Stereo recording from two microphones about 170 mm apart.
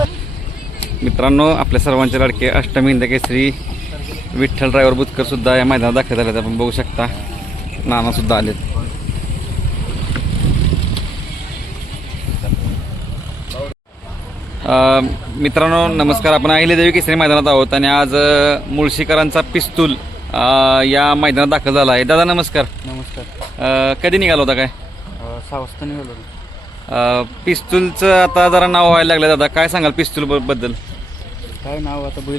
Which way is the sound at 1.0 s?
Centre (ahead or behind).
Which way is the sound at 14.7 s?
Centre (ahead or behind).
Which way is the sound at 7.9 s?
15° left (ahead or behind).